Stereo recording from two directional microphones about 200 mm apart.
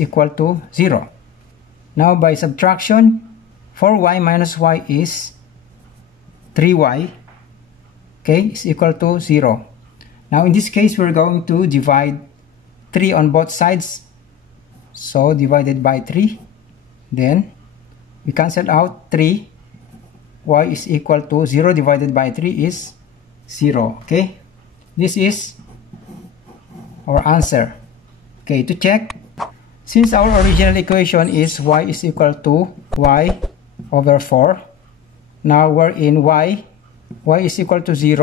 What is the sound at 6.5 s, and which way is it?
Speech, 45° left (ahead or behind).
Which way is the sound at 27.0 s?
40° left (ahead or behind).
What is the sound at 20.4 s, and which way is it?
Speech, 40° left (ahead or behind).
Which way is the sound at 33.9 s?
45° left (ahead or behind).